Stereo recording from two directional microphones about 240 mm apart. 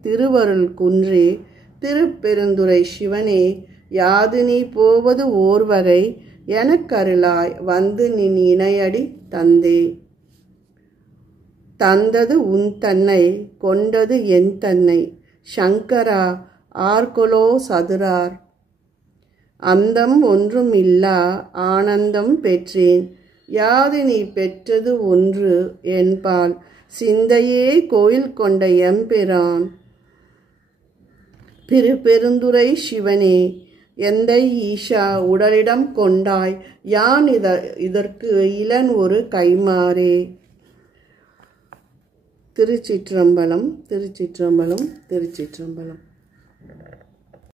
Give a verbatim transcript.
திருவருள் குன்றே திருப்பெருந்துறை சிவனே யாது நீ போவது ஓர்வகை எனக்கருளாய் வந்து நின் இணையடி தந்தே. தந்தது உன் தன்னை கொண்டது என் தன்னை சங்கரா ஆர்கொலோ சதுரார். அந்தம் ஒன்றும் இல்லா ஆனந்தம் பெற்றேன் யாது நீ பெற்றது ஒன்று என்பால் சிந்தையே கோயில் கொண்ட எம்பிரான். திருப்பெருந்துறை சிவனே எந்தை ஈஷா உடலிடம் கொண்டாய் யான் இத இதற்கு இளன் ஒரு கைமாறே. திருச்சிற்றம்பலம் திருச்சிற்றம்பலம் திருச்சிற்றம்பலம்.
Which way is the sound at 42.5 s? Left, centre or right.
Centre.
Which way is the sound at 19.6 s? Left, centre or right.
Centre.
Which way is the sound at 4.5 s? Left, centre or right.
Centre.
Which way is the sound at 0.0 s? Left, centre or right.
Centre.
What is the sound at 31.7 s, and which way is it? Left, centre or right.
Speech, centre.